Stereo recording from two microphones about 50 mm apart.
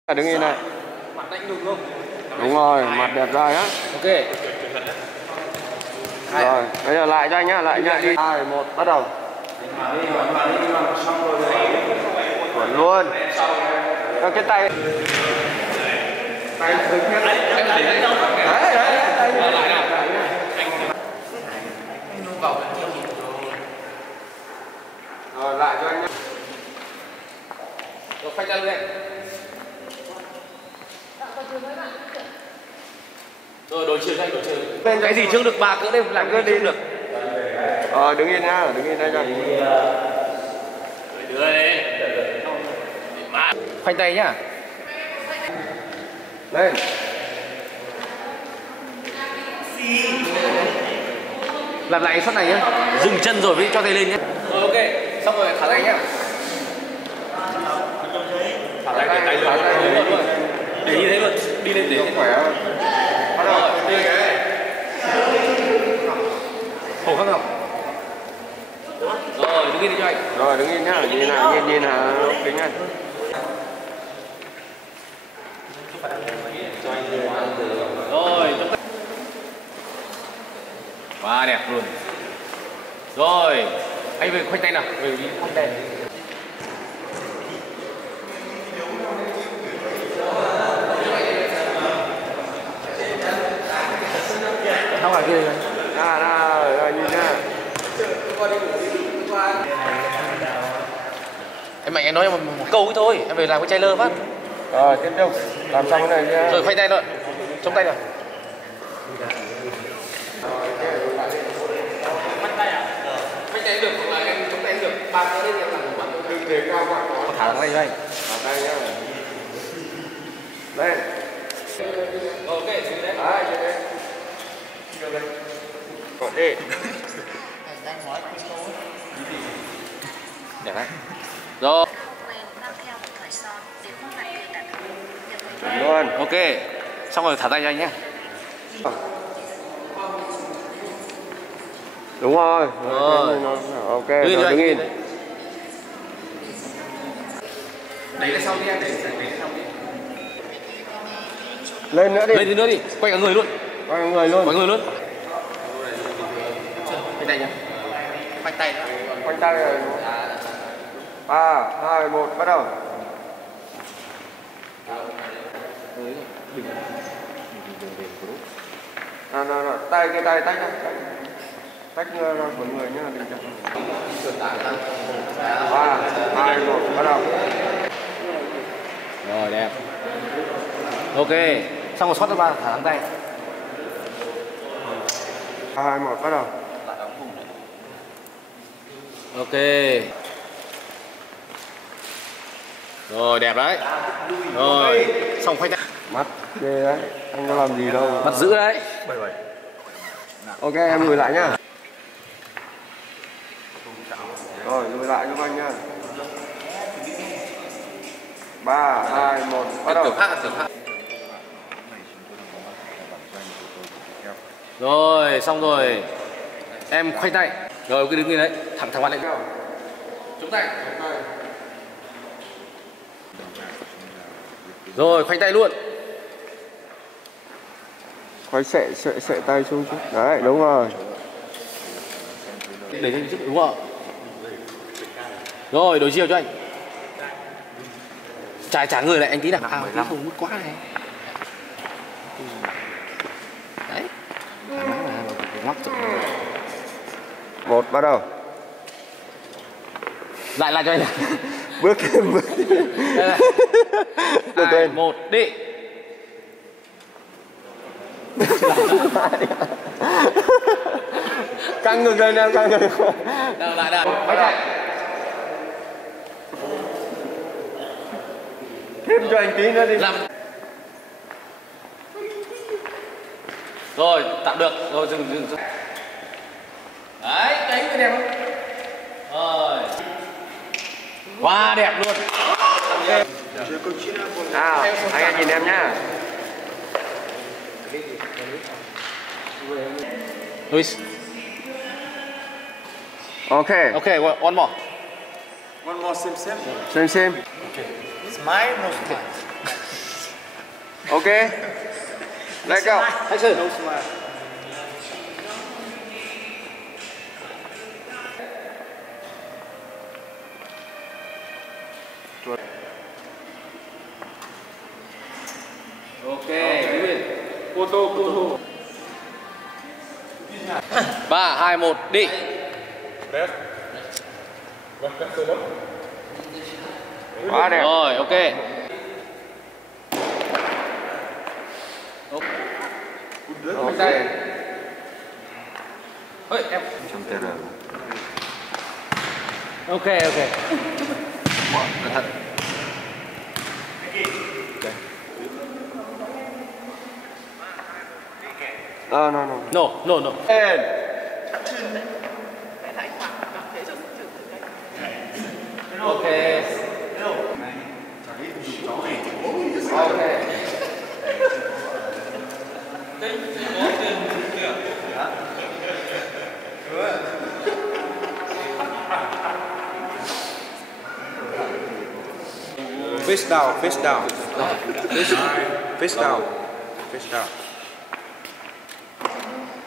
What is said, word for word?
Đứng yên này. Mặt đánh được không? Đúng rồi, mặt đẹp trai á. Ok. Rồi, bây giờ lại cho anh nhá, lại nhá. hai, một, bắt đầu. Chuẩn luôn. Cái tay. Tay đứng hết. Đấy, đấy, tay như này. Rồi, lại cho anh nhá. Rồi, phanh tay lên. Rồi đổi chiều, đổi chiều. Cái gì trước được ba cỡ đây làm cái đi được. Ờ đứng yên nhá, đứng yên đây cho. Đưa đi. Khoanh tay nhá. Lên. Làm lại shot này nhá. Dừng chân rồi mới cho tay lên nhá. Rồi ok, xong rồi thả tay nhá. Thả tay tay luôn. Để như thế luôn, đi lên để khỏe. Bắt đầu. Hổ Khắc Ngọc. Rồi, đứng yên đi cho anh. Rồi, đứng yên nhá, nhìn nào, nhìn nhìn hả, kính anh. Rồi, quá đẹp luôn. Rồi, anh về khoanh tay nào, về đi khoanh tay. Không phải kia này. À, nào, rồi nhìn nha. Em Mạnh em nói một, một câu ấy thôi, em về làm cái trailer phát. Rồi, tiếp tục. Làm xong cái này nha. Rồi khoanh tay rồi. Chống tay rồi. Khoanh tay à? Khoanh tay được, hoặc là em chống tay được. Ba cái đấy em làm một bạn. Đừng để qua quạt nó. Thả tay đây. Thả tay nhá. Đây. Ok, xuống đấy. Đấy, xuống đấy. Còn đi. Đẹp đấy. Rồi. Luôn. Ok. Xong rồi thả tay cho anh nhé. Đúng rồi. Rồi. Ok. Đứng rồi, đứng yên. Đẩy lên sau đi anh, đẩy lên sau đi. Lên nữa đi. Lên nữa đi. Quay cả người luôn. Quay cả người luôn. Quay người luôn. Khoanh tay nhá. Khoanh tay nữa. Khoanh tay rồi. ba, hai, một, bắt đầu. À, rồi, rồi. Tay cái tay tách ra. Tách ra của người nhá, đừng chậm. ba, hai, một, bắt đầu. Rồi, đẹp. Ok. Xong một shot thứ ba, thả thẳng tay. ba, hai, một, bắt đầu. Ok. Rồi, đẹp đấy. Rồi, xong khoanh tay. Mắt ghê đấy, anh có làm gì đâu. Mắt giữ đấy. Ok, em lùi lại nhá. Rồi lùi lại giúp anh nha. Ba, hai, một, bắt đầu. Rồi, xong rồi. Em khoanh tay. Rồi, cứ đứng như đấy, thẳng thẳng mặt lên. Chống tay. Rồi, khoanh tay luôn. Khoanh sệ, sệ, sệ tay xuống chứ. Đấy, đúng rồi. Để thêm chút, đúng không? Rồi, đối chiều cho anh. Trả trả người lại anh tí nào. À, cái không mức quá này. Đấy. Một, bắt đầu. Lại lại cho anh. Bước thêm bước. Hai, một, đi. Căng ngực lên em, căng ngực. Đâu lại đâu. Quay lại. Thêm cho anh tí nữa đi. Làm. Rồi, tạm được. Rồi dừng dừng. Đấy, đánh mới đẹp không? Rồi. Wow, đẹp luôn. À, anh em nhìn em nhá. Luis. Okay. Okay, one more. One more, same same. Same same. Okay. Smile, no smile. Okay. Let go. Action. No smile. Okay. Photo, photo. Ba, hai, một, đi. Quá đẹp. Rồi, ok. Ok. Ơi, em. Ok, ok. Cẩn thận. Uh, no, no. No, no, no. And. Okay. Okay. Face down, face down. Face, face down. Face down.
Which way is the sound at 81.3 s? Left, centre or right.
Centre.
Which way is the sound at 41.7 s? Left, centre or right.
Centre.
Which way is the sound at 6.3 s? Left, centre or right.
Centre.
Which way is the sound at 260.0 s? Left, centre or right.
Left.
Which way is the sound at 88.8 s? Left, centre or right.
Centre.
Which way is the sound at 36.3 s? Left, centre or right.
Right.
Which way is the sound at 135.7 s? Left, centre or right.
Centre.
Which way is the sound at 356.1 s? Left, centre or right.
Centre.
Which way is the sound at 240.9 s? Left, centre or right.
Centre.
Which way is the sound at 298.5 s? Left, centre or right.
Centre.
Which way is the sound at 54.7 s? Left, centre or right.
Right.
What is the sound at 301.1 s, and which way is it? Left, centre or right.
A man's voice, centre.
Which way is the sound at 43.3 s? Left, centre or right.
Right.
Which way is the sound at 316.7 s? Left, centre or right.
Centre.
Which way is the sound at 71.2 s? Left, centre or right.
Right.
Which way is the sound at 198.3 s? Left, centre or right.
Left.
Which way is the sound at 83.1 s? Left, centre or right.
Centre.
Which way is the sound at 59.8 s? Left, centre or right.
Centre.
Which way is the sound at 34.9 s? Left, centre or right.
Centre.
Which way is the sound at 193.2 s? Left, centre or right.
Centre.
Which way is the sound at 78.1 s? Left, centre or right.
Right.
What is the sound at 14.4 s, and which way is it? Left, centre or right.
A man's voice, centre.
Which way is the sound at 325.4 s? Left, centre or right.
Centre.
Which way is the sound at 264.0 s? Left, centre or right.
Centre.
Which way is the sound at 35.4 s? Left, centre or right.
Centre.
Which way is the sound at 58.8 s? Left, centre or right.
Centre.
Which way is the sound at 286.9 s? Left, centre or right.
Right.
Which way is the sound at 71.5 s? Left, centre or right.
Centre.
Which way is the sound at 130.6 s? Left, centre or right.
Right.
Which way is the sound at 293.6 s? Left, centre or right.
Centre.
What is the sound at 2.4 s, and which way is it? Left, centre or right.
A man's voice, centre.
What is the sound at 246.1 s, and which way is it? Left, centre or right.
Speech, centre.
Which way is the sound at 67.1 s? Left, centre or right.
Right.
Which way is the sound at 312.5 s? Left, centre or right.
Centre.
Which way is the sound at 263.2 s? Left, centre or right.
Left.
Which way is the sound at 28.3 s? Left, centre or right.
Centre.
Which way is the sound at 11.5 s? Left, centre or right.
Centre.